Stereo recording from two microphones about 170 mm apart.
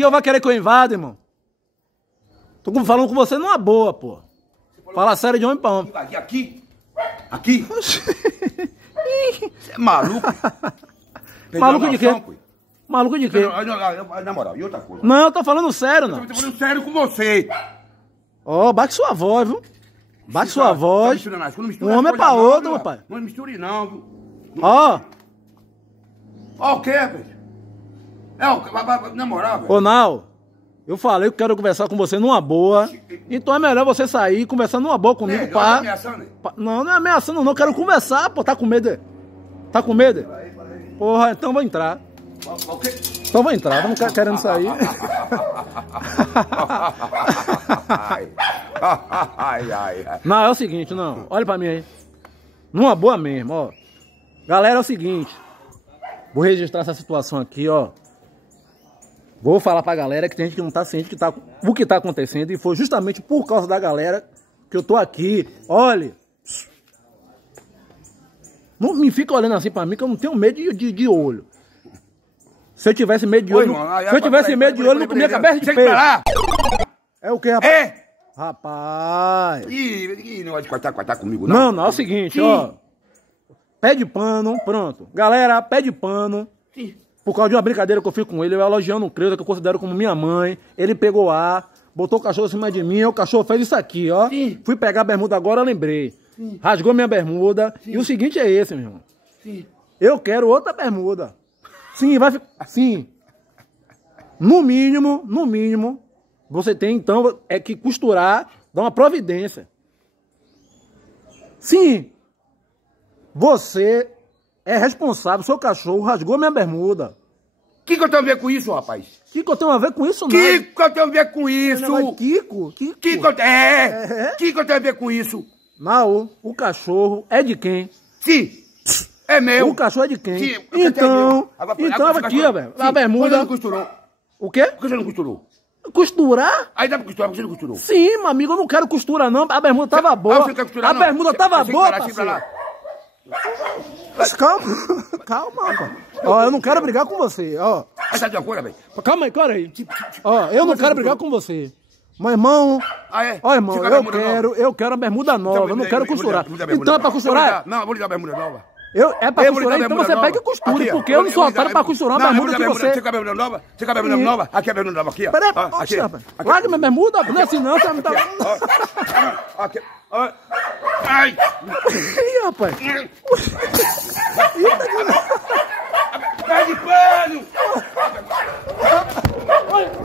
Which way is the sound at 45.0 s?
10° left (ahead or behind).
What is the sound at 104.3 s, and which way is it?
Speech, 15° right (ahead or behind).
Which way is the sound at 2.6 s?
Centre (ahead or behind).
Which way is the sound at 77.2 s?
20° right (ahead or behind).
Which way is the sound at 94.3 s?
5° right (ahead or behind).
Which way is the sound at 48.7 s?
Centre (ahead or behind).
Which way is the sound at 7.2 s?
10° left (ahead or behind).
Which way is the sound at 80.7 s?
Centre (ahead or behind).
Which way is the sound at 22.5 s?
Centre (ahead or behind).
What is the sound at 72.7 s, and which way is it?
A man's voice, 15° right (ahead or behind).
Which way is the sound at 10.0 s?
10° right (ahead or behind).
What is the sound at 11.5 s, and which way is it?
A man's voice, 5° right (ahead or behind).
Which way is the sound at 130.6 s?
15° right (ahead or behind).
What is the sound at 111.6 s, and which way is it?
Speech, 15° right (ahead or behind).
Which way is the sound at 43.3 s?
5° left (ahead or behind).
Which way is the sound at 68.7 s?
15° right (ahead or behind).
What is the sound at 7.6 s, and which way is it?
A man's voice, 5° right (ahead or behind).